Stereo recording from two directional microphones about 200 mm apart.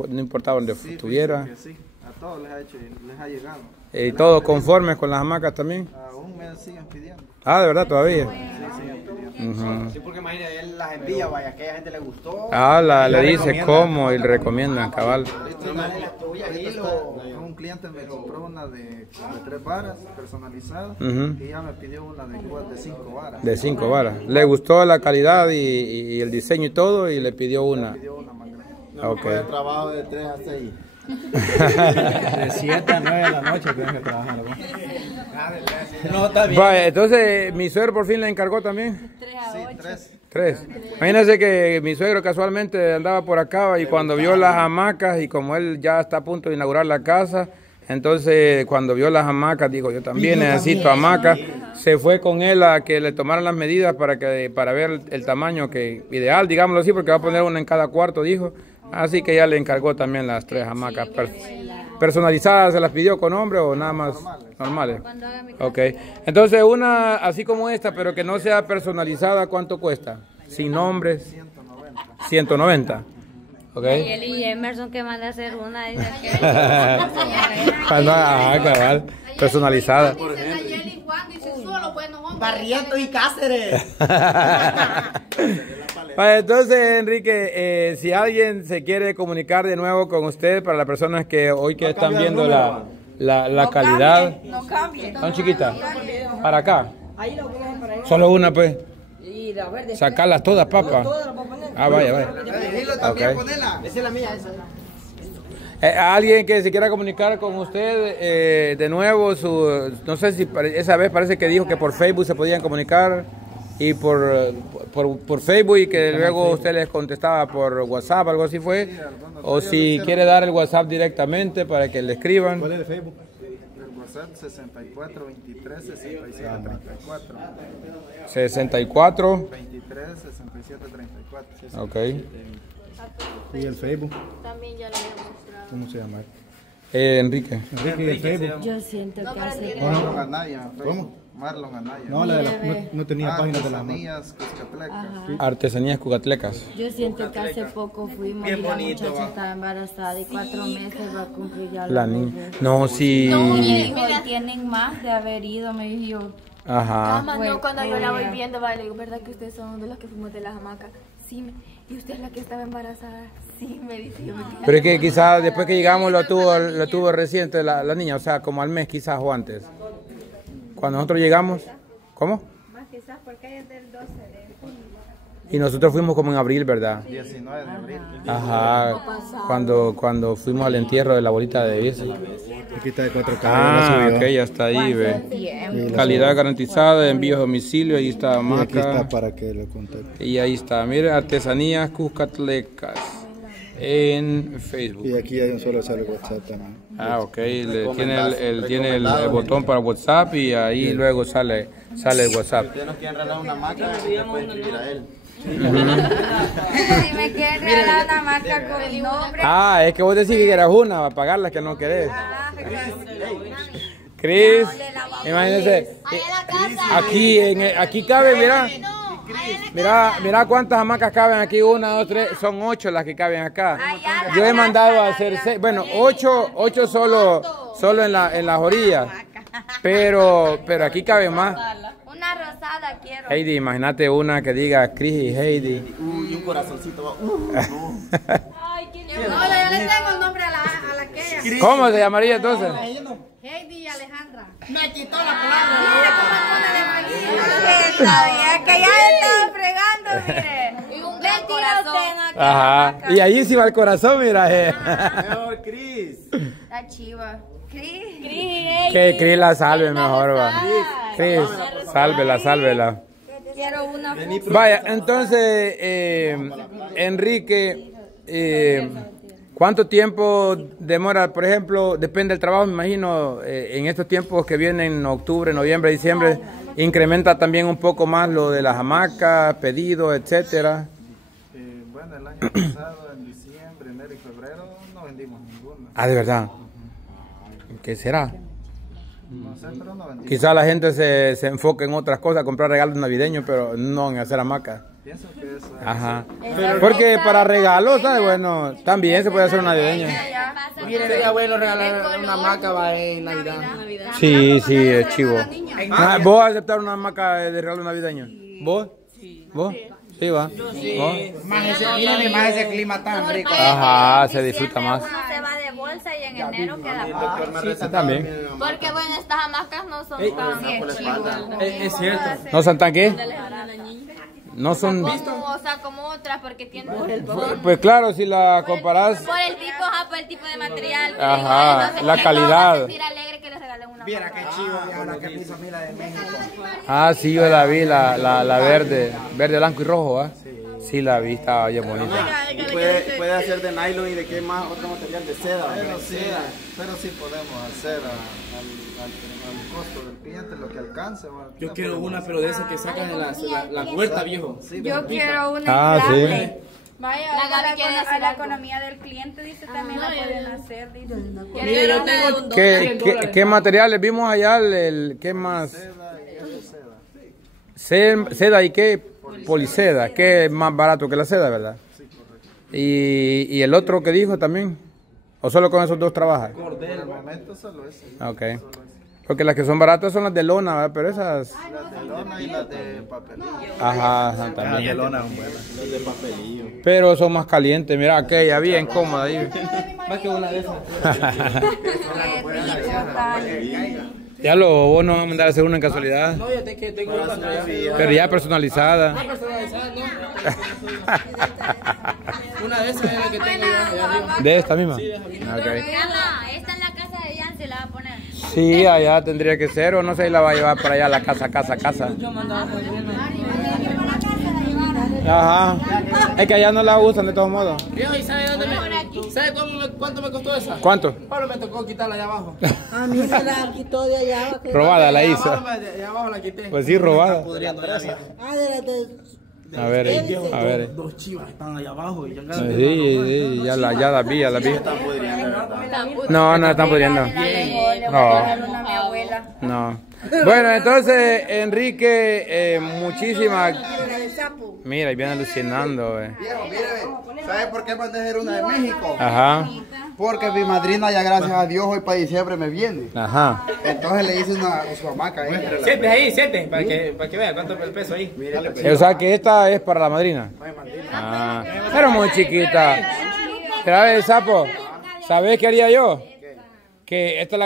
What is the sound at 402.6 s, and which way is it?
Music, 60° right (ahead or behind).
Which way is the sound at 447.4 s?
Centre (ahead or behind).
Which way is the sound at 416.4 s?
20° right (ahead or behind).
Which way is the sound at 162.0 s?
10° left (ahead or behind).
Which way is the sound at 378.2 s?
15° right (ahead or behind).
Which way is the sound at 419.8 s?
25° right (ahead or behind).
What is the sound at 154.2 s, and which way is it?
A man's voice, 25° right (ahead or behind).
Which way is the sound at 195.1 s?
40° right (ahead or behind).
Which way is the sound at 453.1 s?
20° right (ahead or behind).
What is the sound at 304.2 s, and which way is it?
Speech, 25° right (ahead or behind).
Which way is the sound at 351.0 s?
5° right (ahead or behind).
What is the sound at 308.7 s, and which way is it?
Speech, 25° right (ahead or behind).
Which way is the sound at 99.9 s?
45° right (ahead or behind).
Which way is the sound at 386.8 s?
25° right (ahead or behind).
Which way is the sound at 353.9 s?
25° right (ahead or behind).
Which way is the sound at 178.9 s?
20° left (ahead or behind).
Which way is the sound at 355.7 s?
25° right (ahead or behind).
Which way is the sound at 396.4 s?
10° right (ahead or behind).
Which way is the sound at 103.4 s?
40° left (ahead or behind).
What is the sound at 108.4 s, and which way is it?
Speech, 10° right (ahead or behind).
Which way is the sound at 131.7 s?
15° right (ahead or behind).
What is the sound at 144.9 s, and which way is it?
A man's voice, 25° right (ahead or behind).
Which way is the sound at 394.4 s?
55° right (ahead or behind).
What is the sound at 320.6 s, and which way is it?
A woman's voice, 45° right (ahead or behind).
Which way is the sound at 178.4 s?
20° right (ahead or behind).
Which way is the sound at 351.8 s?
45° right (ahead or behind).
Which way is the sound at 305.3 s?
50° left (ahead or behind).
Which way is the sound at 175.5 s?
15° right (ahead or behind).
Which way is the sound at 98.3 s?
50° right (ahead or behind).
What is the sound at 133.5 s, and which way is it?
Speech, 60° right (ahead or behind).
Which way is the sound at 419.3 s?
45° right (ahead or behind).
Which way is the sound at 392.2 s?
25° left (ahead or behind).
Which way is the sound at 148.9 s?
20° right (ahead or behind).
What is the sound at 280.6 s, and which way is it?
Speech, 15° right (ahead or behind).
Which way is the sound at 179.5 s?
15° right (ahead or behind).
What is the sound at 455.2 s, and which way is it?
A man's voice, 5° left (ahead or behind).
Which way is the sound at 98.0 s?
30° right (ahead or behind).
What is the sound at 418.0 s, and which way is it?
Music, 55° right (ahead or behind).